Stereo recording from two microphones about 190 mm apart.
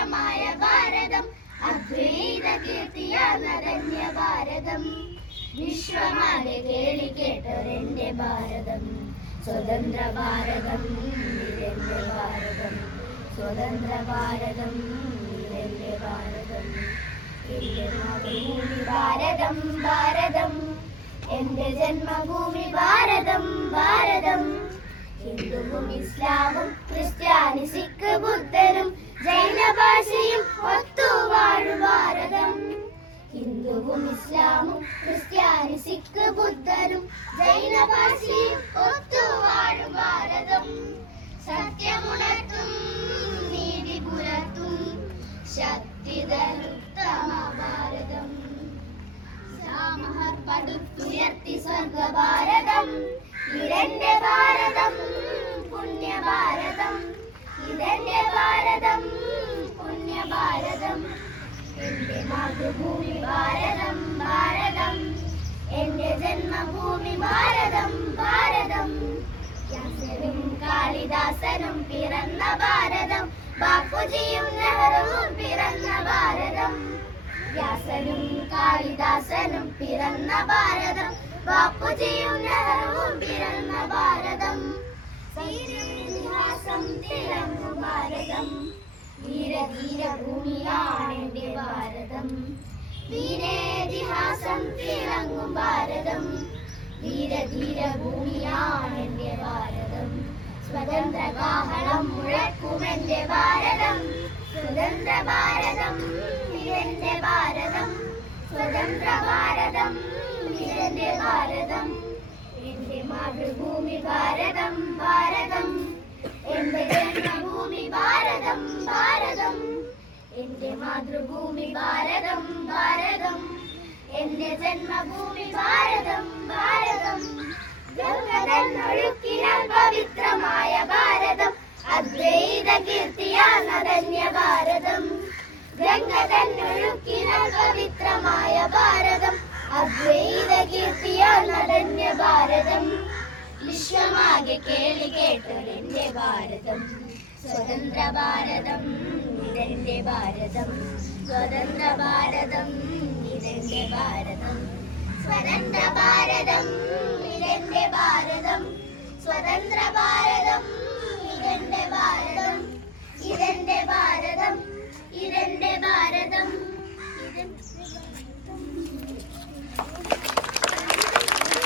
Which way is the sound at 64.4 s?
Centre (ahead or behind).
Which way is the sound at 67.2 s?
Centre (ahead or behind).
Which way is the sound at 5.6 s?
55° left (ahead or behind).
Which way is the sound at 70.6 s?
Centre (ahead or behind).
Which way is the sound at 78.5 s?
Centre (ahead or behind).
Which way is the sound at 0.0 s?
50° left (ahead or behind).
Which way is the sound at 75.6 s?
Centre (ahead or behind).